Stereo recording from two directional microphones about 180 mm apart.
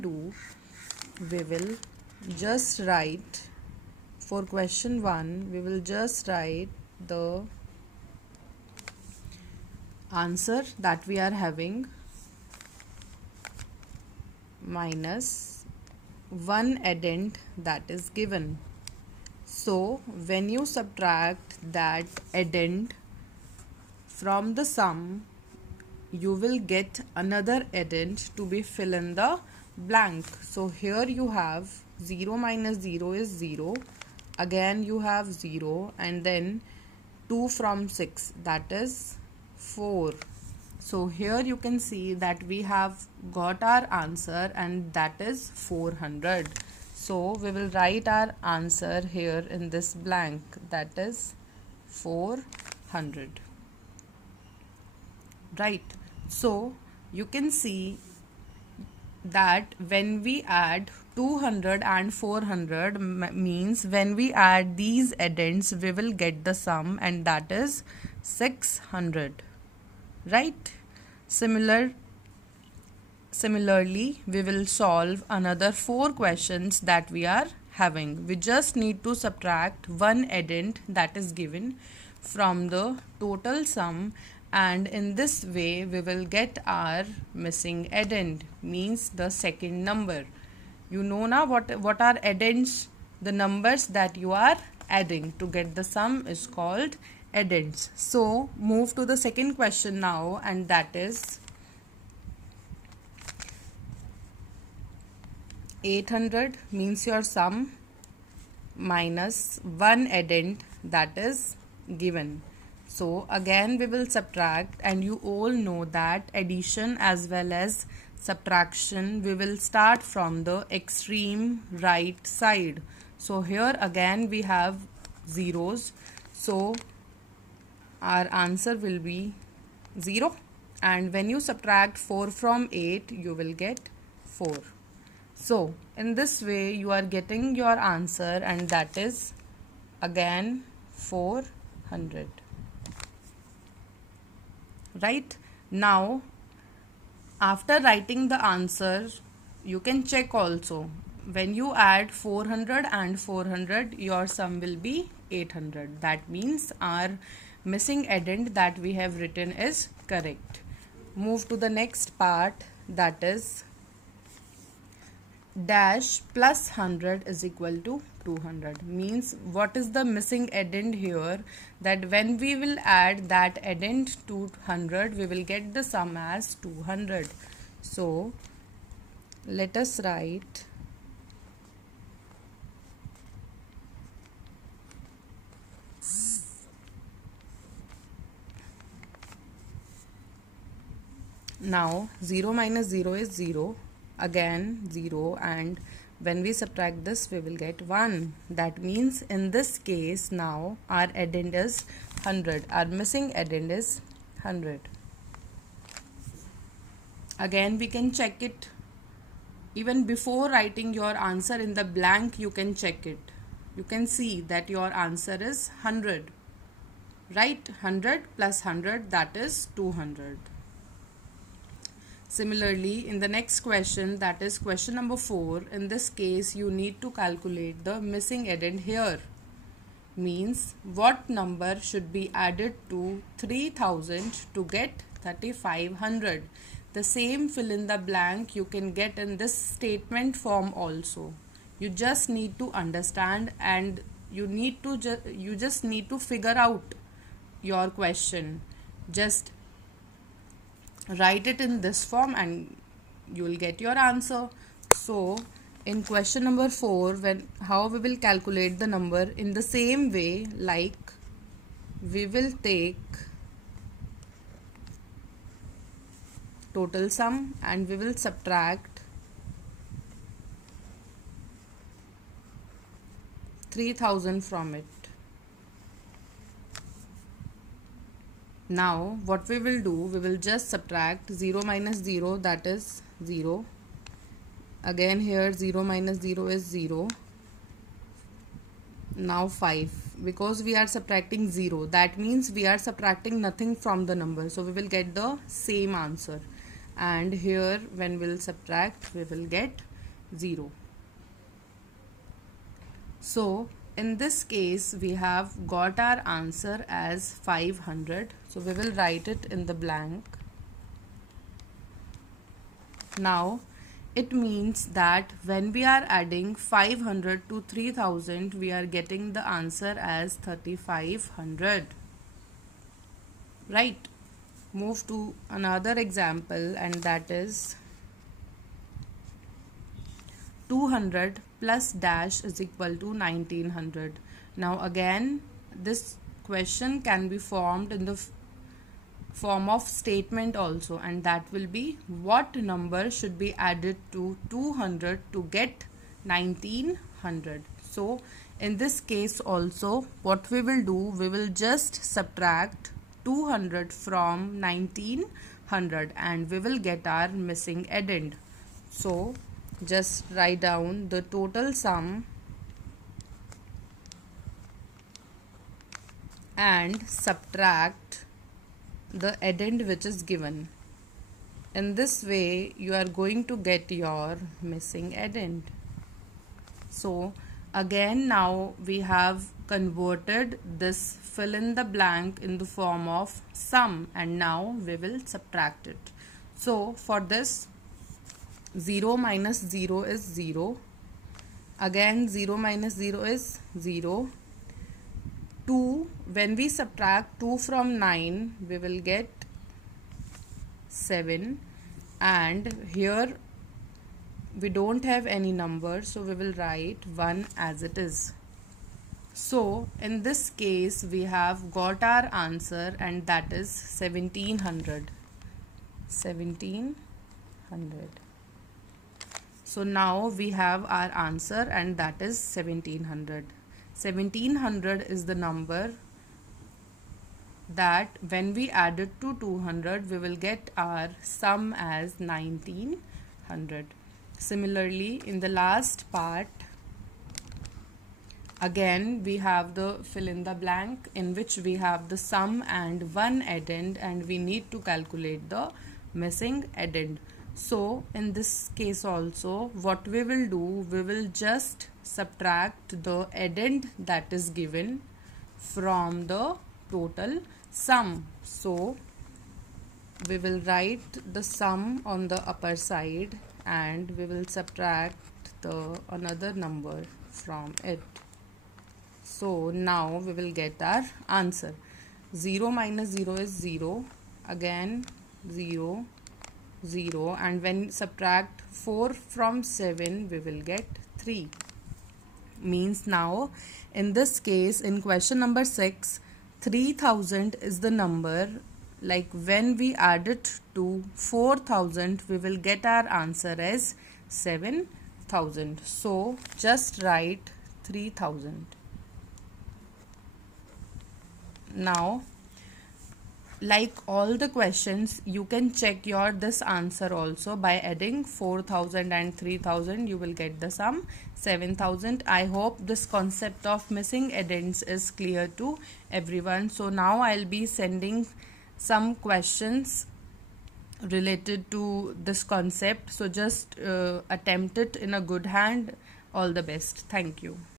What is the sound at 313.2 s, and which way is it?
A woman's voice, 10° right (ahead or behind).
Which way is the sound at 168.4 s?
10° right (ahead or behind).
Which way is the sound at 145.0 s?
15° right (ahead or behind).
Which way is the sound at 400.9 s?
15° right (ahead or behind).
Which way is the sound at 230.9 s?
10° right (ahead or behind).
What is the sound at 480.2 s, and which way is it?
A woman's voice, 15° right (ahead or behind).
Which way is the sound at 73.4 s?
5° right (ahead or behind).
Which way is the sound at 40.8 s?
10° right (ahead or behind).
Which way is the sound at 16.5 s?
15° right (ahead or behind).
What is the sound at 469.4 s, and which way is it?
Speech, 15° right (ahead or behind).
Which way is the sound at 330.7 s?
10° right (ahead or behind).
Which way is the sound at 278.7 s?
15° right (ahead or behind).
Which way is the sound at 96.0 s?
5° right (ahead or behind).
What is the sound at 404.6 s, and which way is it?
Speech, 15° right (ahead or behind).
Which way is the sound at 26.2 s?
15° right (ahead or behind).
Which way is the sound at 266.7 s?
15° right (ahead or behind).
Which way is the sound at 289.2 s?
20° right (ahead or behind).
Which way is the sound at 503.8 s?
10° right (ahead or behind).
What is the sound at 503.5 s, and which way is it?
Speech, 10° right (ahead or behind).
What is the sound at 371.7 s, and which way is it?
A woman's voice, 15° right (ahead or behind).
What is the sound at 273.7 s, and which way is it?
Speech, 15° right (ahead or behind).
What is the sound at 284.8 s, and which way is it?
Speech, 20° right (ahead or behind).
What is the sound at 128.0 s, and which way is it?
A woman's voice, 15° right (ahead or behind).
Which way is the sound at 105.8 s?
15° right (ahead or behind).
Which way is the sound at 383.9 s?
10° right (ahead or behind).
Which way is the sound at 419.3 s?
10° right (ahead or behind).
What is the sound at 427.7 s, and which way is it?
A woman's voice, 15° right (ahead or behind).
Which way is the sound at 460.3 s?
15° right (ahead or behind).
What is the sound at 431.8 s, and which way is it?
A woman's voice, 10° right (ahead or behind).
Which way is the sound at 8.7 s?
5° right (ahead or behind).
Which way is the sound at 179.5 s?
20° right (ahead or behind).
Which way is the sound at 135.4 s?
10° right (ahead or behind).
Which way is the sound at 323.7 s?
15° right (ahead or behind).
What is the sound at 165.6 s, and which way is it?
A woman's voice, 15° right (ahead or behind).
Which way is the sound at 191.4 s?
15° right (ahead or behind).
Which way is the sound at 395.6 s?
15° right (ahead or behind).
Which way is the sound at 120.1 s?
10° right (ahead or behind).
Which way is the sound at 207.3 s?
15° right (ahead or behind).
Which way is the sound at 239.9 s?
10° right (ahead or behind).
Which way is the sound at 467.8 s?
5° right (ahead or behind).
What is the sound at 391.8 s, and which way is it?
Speech, 15° right (ahead or behind).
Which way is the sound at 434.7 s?
10° right (ahead or behind).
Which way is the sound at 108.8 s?
10° right (ahead or behind).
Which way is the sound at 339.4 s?
10° right (ahead or behind).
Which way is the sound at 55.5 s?
15° right (ahead or behind).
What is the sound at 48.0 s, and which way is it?
Speech, 10° right (ahead or behind).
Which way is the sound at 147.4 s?
10° right (ahead or behind).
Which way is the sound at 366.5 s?
15° right (ahead or behind).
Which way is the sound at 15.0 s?
15° right (ahead or behind).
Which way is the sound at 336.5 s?
15° right (ahead or behind).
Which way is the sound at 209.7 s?
15° right (ahead or behind).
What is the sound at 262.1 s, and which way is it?
A woman's voice, 20° right (ahead or behind).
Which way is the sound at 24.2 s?
15° right (ahead or behind).